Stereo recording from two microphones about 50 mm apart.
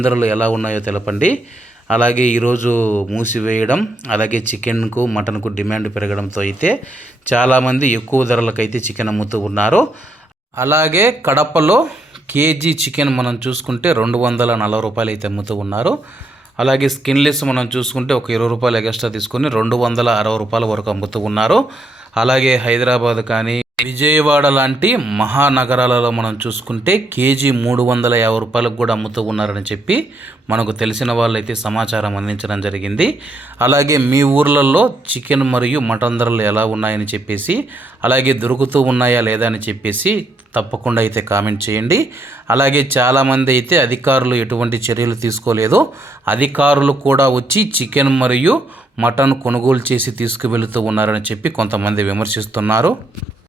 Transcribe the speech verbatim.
ధరలు ఎలా ఉన్నాయో తెలపండి. అలాగే ఈరోజు మూసివేయడం, అలాగే చికెన్కు మటన్కు డిమాండ్ పెరగడంతో అయితే చాలామంది ఎక్కువ ధరలకైతే చికెన్ అమ్ముతూ ఉన్నారు. అలాగే కడపలో కేజీ చికెన్ మనం చూసుకుంటే రెండు వందల నలభై రూపాయలు అయితే అమ్ముతూ ఉన్నారు. అలాగే స్కిన్లెస్ మనం చూసుకుంటే ఒక ఇరవై రూపాయలు ఎక్స్ట్రా తీసుకొని రెండు వందల అరవై రూపాయల వరకు అమ్ముతూ ఉన్నారు. అలాగే హైదరాబాద్ కానీ విజయవాడ లాంటి మహానగరాలలో మనం చూసుకుంటే కేజీ మూడు వందల యాభై రూపాయలకు కూడా అమ్ముతూ ఉన్నారని చెప్పి మనకు తెలిసిన వాళ్ళైతే సమాచారం అందించడం జరిగింది. అలాగే మీ ఊర్లలో చికెన్ మరియు మటన్ ధరలు ఎలా ఉన్నాయని చెప్పేసి, అలాగే దొరుకుతూ ఉన్నాయా లేదా అని చెప్పేసి తప్పకుండా అయితే కామెంట్ చేయండి. అలాగే చాలామంది అయితే అధికారులు ఎటువంటి చర్యలు తీసుకోలేదు. అధికారులు కూడా వచ్చి చికెన్ మరియు మటన్ కొనుగోలు చేసి తీసుకువెళుతూ ఉన్నారని చెప్పి కొంతమంది విమర్శిస్తున్నారు.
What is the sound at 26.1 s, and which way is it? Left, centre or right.
Speech, right.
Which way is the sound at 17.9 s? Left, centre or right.
Centre.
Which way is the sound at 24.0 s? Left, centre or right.
Right.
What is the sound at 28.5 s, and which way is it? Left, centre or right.
Speech, centre.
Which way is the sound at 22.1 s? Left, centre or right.
Centre.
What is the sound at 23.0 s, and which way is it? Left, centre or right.
Speech, centre.